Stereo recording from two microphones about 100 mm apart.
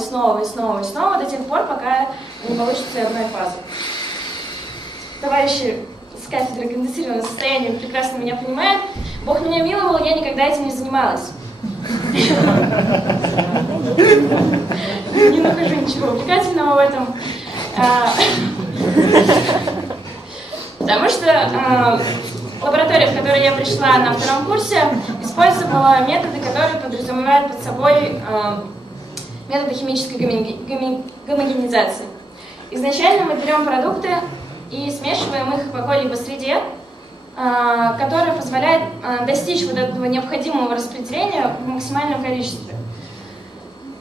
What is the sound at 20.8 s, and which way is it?
A woman's voice, 5° right (ahead or behind).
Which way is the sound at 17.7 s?
Centre (ahead or behind).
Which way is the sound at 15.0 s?
40° left (ahead or behind).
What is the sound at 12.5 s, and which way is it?
Speech, 40° left (ahead or behind).